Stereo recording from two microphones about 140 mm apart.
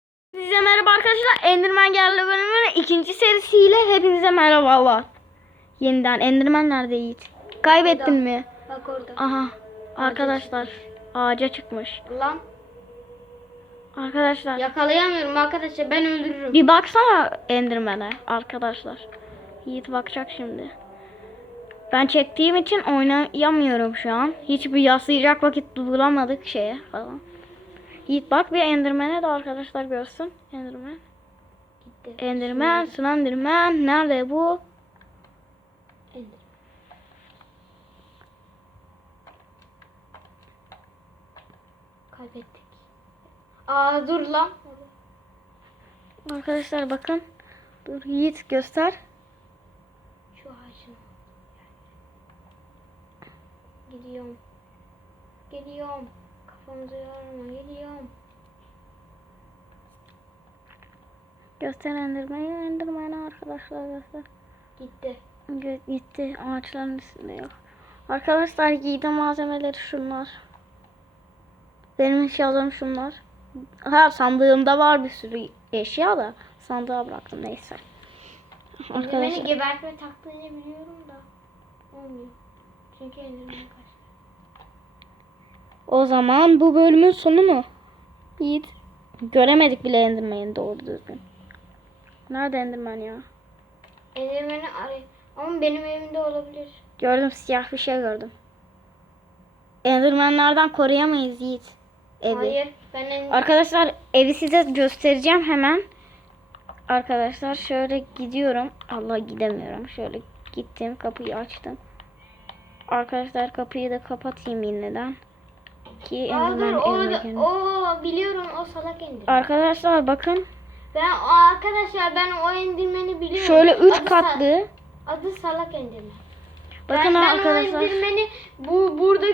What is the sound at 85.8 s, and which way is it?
A woman's voice, 40° right (ahead or behind).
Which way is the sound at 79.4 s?
15° right (ahead or behind).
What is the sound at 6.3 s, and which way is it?
A woman's voice, centre (ahead or behind).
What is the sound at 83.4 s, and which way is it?
A woman's voice, 50° right (ahead or behind).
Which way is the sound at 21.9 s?
15° left (ahead or behind).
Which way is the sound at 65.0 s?
10° right (ahead or behind).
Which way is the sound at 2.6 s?
15° left (ahead or behind).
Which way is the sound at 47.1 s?
20° right (ahead or behind).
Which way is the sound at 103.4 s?
15° right (ahead or behind).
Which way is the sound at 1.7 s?
Centre (ahead or behind).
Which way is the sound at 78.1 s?
55° right (ahead or behind).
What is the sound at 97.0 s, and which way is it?
A woman's voice, 25° right (ahead or behind).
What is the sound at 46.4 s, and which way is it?
Speech, centre (ahead or behind).